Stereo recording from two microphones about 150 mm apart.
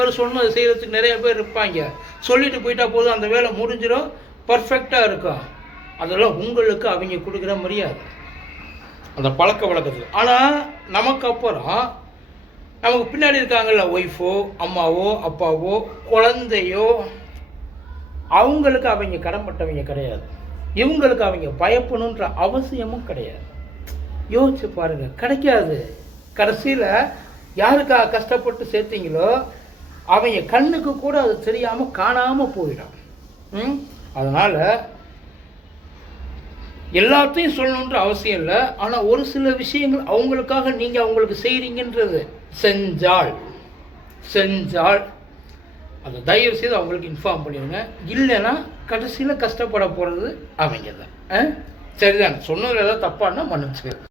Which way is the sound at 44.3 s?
15° right (ahead or behind).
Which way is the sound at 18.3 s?
10° right (ahead or behind).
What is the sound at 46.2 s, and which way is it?
Speech, 15° right (ahead or behind).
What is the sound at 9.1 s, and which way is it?
A man's voice, 5° right (ahead or behind).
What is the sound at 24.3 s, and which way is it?
A man's voice, 15° right (ahead or behind).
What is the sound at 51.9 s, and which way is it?
Speech, 10° right (ahead or behind).